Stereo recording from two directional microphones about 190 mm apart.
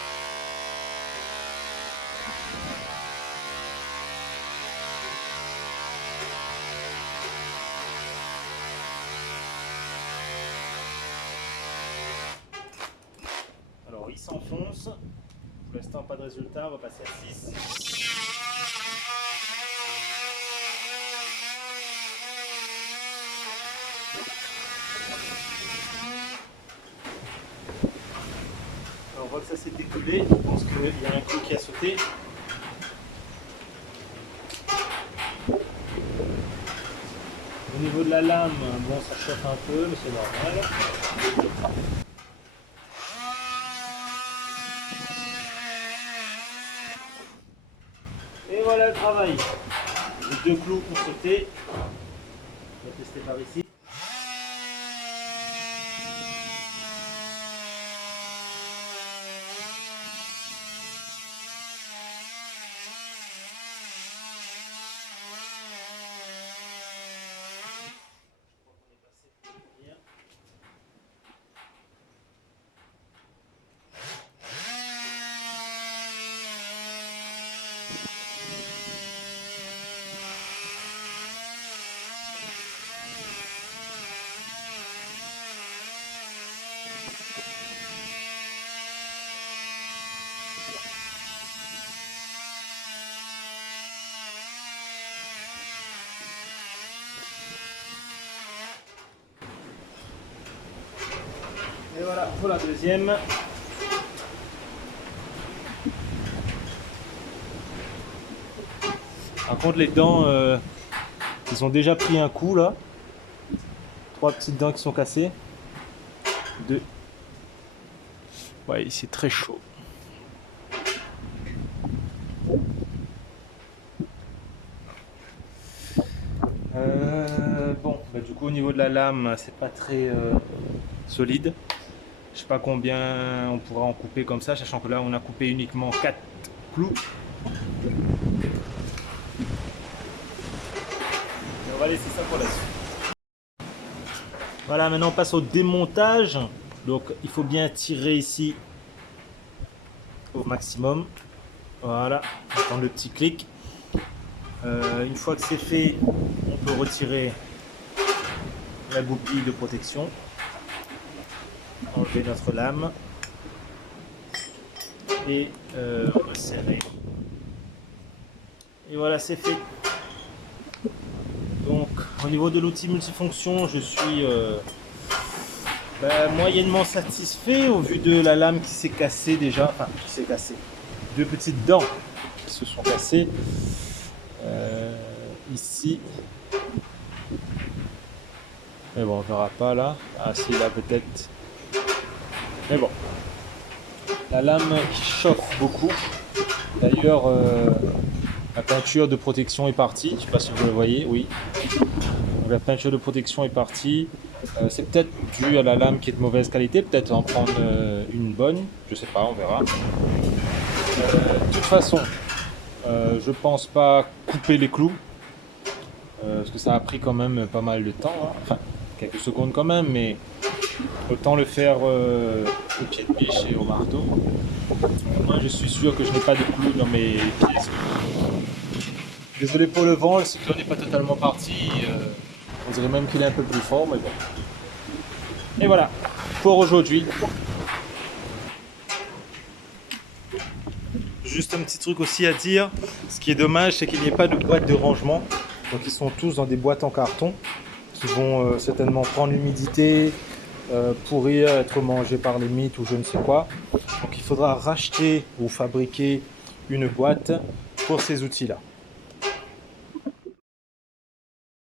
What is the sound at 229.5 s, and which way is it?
A man's voice, 20° right (ahead or behind).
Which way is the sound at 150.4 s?
20° left (ahead or behind).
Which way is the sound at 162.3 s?
15° left (ahead or behind).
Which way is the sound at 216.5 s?
30° right (ahead or behind).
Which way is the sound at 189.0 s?
25° right (ahead or behind).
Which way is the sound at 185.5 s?
25° right (ahead or behind).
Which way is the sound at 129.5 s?
35° left (ahead or behind).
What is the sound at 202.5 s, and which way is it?
Speech, 30° right (ahead or behind).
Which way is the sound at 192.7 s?
25° right (ahead or behind).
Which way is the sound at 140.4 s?
Centre (ahead or behind).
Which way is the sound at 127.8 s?
35° left (ahead or behind).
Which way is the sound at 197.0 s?
25° right (ahead or behind).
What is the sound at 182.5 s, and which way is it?
Speech, 30° right (ahead or behind).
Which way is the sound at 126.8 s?
50° left (ahead or behind).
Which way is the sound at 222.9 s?
30° right (ahead or behind).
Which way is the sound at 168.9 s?
20° left (ahead or behind).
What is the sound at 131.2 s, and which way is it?
Speech, 60° left (ahead or behind).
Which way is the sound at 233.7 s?
20° right (ahead or behind).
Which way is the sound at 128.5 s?
50° left (ahead or behind).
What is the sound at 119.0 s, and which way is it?
A man's voice, 45° left (ahead or behind).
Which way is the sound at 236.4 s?
25° right (ahead or behind).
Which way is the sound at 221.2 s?
35° right (ahead or behind).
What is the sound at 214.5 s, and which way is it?
Speech, 30° right (ahead or behind).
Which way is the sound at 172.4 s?
20° left (ahead or behind).